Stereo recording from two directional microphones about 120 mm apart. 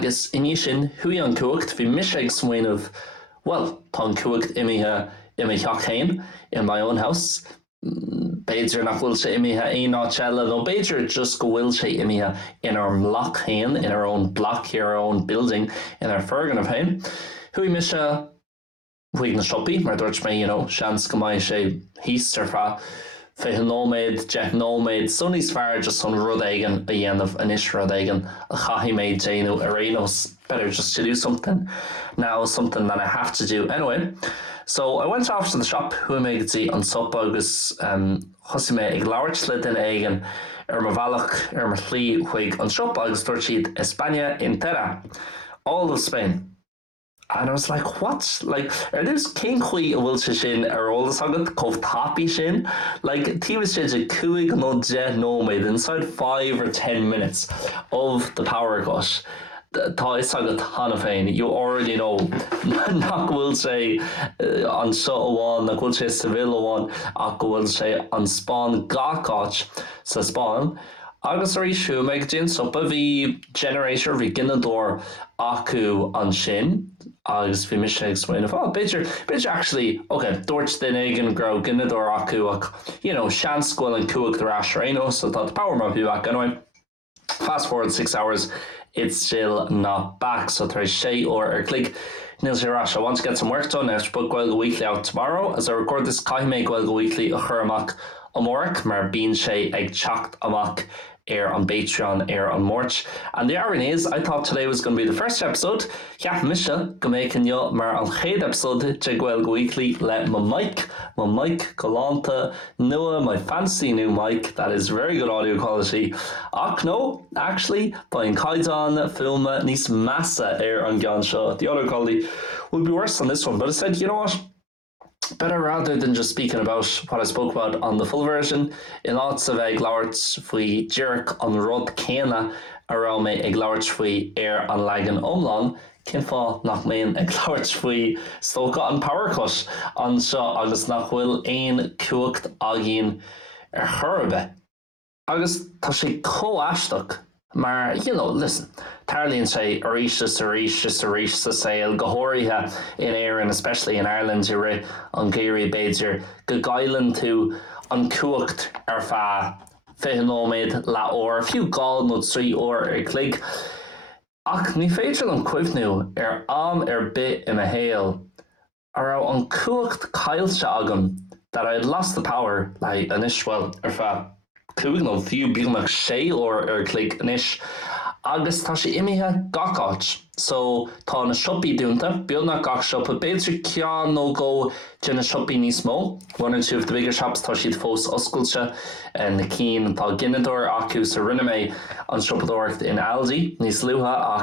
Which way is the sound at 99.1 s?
50° left (ahead or behind).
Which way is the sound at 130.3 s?
45° left (ahead or behind).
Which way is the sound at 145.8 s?
30° left (ahead or behind).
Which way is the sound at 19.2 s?
45° left (ahead or behind).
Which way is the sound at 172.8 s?
35° left (ahead or behind).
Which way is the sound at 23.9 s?
40° left (ahead or behind).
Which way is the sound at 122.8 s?
40° left (ahead or behind).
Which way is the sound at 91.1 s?
45° left (ahead or behind).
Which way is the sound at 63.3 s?
45° left (ahead or behind).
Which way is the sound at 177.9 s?
40° left (ahead or behind).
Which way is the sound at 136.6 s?
55° left (ahead or behind).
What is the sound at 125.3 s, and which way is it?
Speech, 40° left (ahead or behind).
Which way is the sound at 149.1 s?
30° left (ahead or behind).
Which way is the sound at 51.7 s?
45° left (ahead or behind).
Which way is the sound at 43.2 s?
40° left (ahead or behind).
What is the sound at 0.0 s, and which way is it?
Speech, 40° left (ahead or behind).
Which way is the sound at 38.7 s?
45° left (ahead or behind).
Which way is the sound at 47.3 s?
45° left (ahead or behind).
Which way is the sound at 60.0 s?
45° left (ahead or behind).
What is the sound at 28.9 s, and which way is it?
Speech, 45° left (ahead or behind).